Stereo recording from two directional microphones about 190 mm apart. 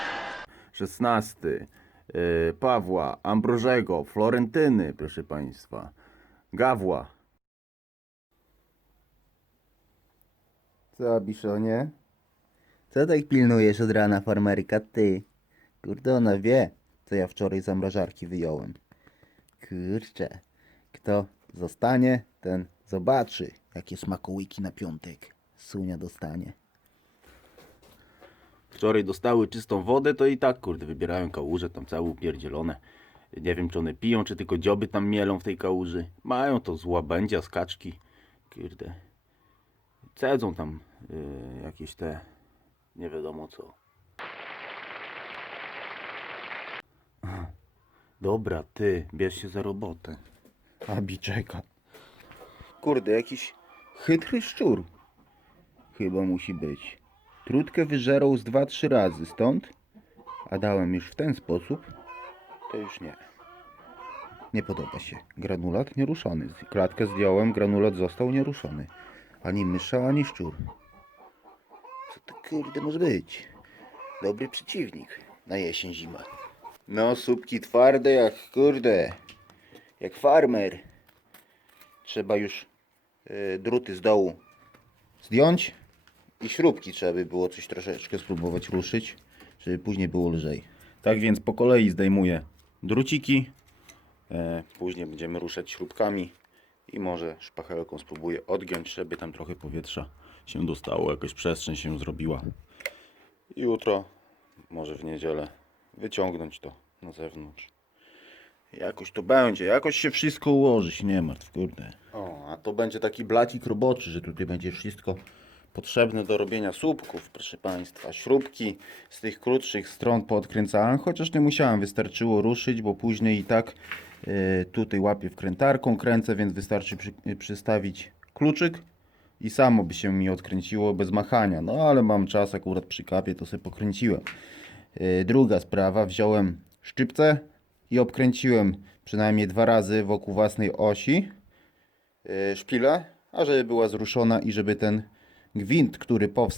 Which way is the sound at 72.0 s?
20° left (ahead or behind).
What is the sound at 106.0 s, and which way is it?
Speech, 30° left (ahead or behind).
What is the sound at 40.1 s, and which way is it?
Speech, 5° right (ahead or behind).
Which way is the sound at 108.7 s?
20° left (ahead or behind).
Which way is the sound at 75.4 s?
20° left (ahead or behind).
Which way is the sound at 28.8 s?
Centre (ahead or behind).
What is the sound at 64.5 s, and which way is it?
Speech, 20° left (ahead or behind).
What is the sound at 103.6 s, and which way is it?
Speech, 35° left (ahead or behind).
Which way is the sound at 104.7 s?
35° left (ahead or behind).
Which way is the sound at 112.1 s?
10° left (ahead or behind).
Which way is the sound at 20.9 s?
20° left (ahead or behind).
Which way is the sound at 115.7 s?
45° left (ahead or behind).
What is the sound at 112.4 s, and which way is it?
Speech, 20° left (ahead or behind).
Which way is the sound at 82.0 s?
10° left (ahead or behind).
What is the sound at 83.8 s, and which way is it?
Speech, 15° left (ahead or behind).